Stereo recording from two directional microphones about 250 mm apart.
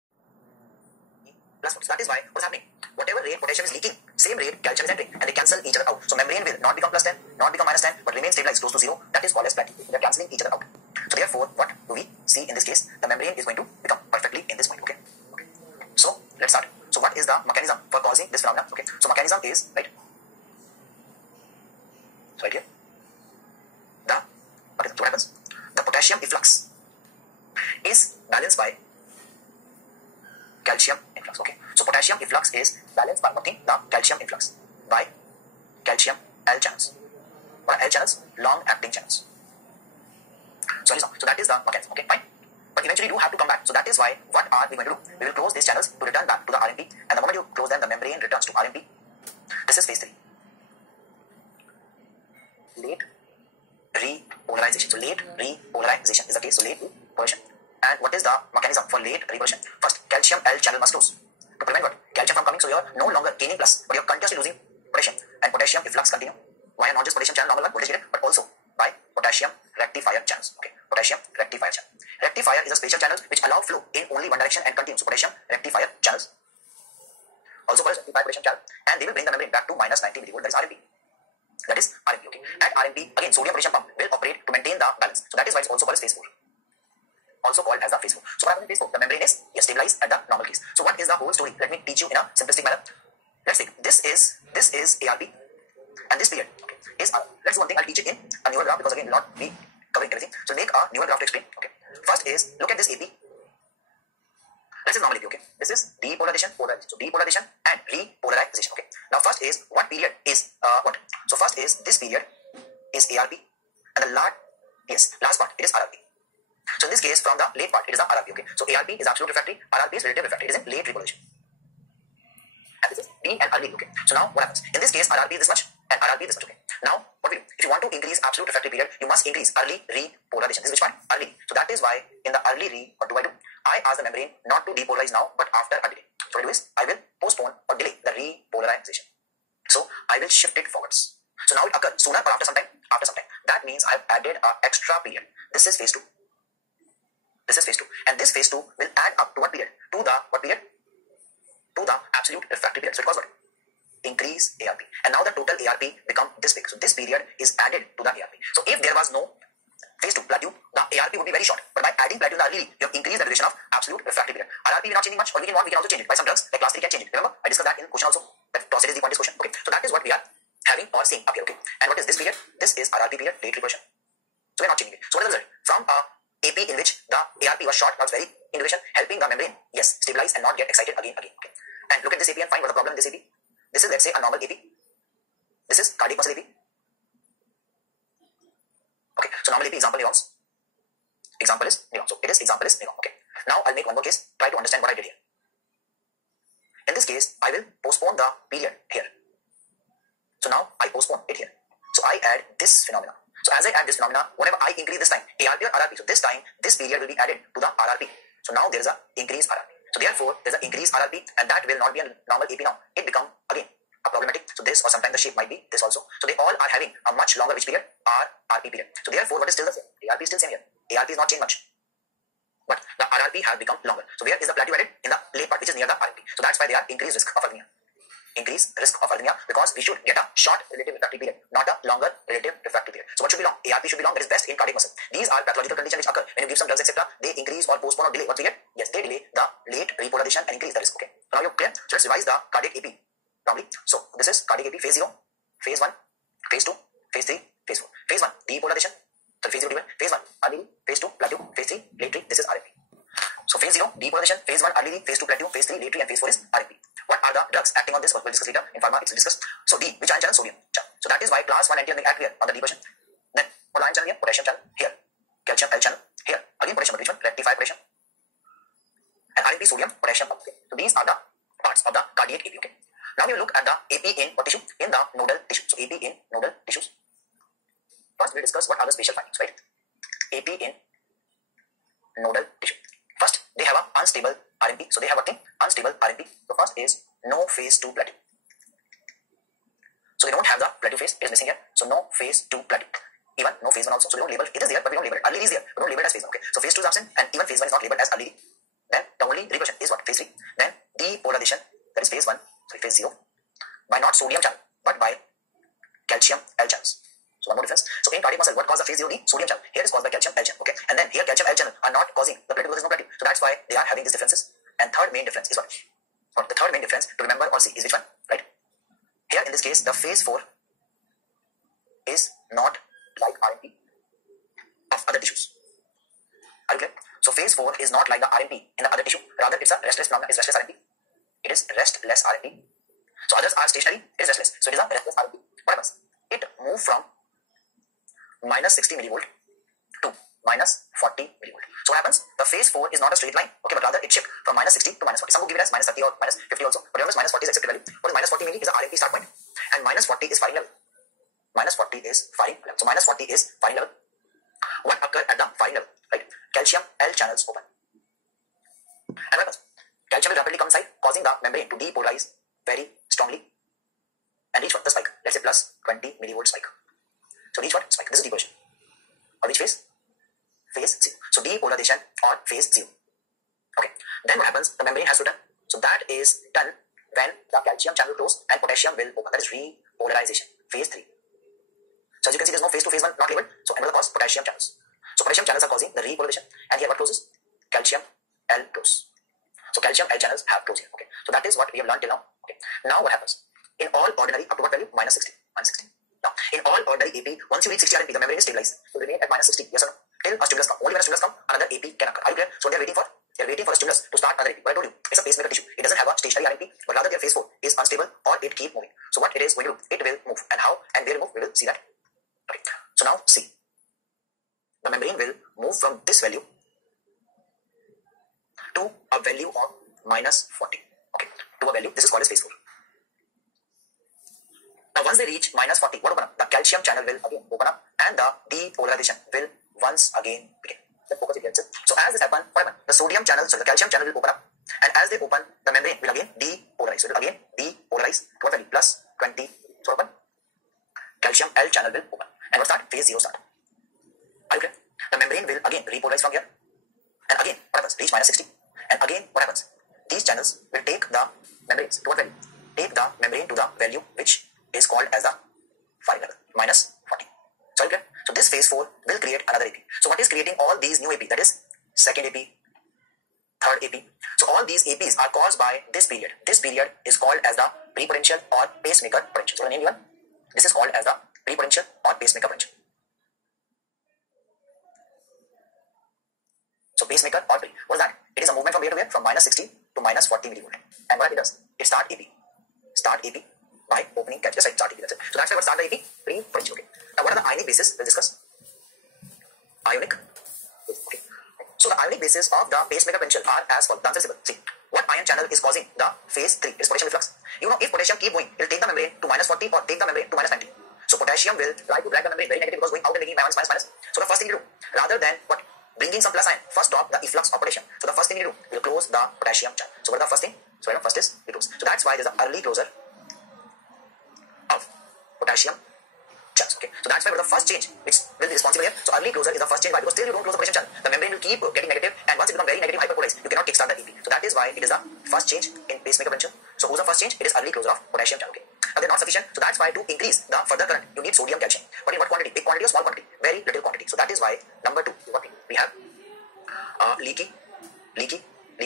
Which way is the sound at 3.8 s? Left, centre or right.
Left.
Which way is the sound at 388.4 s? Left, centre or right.
Left.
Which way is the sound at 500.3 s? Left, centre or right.
Left.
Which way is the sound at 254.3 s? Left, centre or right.
Left.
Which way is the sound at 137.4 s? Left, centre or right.
Left.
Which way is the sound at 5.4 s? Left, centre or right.
Left.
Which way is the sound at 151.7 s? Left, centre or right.
Left.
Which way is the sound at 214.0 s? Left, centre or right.
Left.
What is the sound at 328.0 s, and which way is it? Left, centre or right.
Speech, left.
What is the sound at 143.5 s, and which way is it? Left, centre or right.
Speech, left.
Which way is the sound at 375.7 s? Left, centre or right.
Left.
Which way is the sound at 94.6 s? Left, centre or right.
Left.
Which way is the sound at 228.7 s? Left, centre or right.
Left.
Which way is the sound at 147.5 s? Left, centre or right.
Left.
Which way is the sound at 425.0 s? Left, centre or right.
Left.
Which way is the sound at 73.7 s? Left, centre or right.
Left.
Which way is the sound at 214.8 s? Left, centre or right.
Left.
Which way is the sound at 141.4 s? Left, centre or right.
Left.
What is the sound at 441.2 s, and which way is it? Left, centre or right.
Speech, left.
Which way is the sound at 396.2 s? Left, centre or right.
Left.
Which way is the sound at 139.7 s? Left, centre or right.
Left.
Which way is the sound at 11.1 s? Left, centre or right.
Left.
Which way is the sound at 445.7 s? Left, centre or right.
Left.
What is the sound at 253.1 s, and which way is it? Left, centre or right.
Speech, left.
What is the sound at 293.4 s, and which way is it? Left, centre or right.
Speech, left.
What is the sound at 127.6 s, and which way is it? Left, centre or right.
Speech, left.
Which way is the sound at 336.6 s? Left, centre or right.
Left.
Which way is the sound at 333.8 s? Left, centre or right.
Left.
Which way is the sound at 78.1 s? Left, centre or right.
Left.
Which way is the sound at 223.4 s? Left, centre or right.
Left.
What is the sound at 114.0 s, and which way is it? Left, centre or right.
Speech, left.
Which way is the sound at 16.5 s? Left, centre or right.
Left.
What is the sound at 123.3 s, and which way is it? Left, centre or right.
Speech, left.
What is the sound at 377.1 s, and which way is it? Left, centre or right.
Speech, left.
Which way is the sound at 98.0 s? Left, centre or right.
Left.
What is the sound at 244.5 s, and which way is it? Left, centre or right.
Speech, left.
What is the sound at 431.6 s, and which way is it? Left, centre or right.
Speech, left.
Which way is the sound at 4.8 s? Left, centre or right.
Left.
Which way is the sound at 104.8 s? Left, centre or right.
Left.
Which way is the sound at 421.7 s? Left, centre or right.
Left.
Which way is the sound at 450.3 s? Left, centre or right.
Left.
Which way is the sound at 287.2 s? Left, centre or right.
Left.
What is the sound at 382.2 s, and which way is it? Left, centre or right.
Speech, left.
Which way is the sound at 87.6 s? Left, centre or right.
Left.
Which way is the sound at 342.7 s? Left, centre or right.
Left.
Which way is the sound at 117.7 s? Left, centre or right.
Left.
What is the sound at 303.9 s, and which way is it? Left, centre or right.
Speech, left.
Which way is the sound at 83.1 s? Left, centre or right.
Left.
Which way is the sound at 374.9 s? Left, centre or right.
Left.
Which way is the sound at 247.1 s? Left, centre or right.
Left.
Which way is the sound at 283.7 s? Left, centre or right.
Left.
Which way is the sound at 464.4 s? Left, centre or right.
Left.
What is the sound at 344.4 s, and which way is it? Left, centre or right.
Speech, left.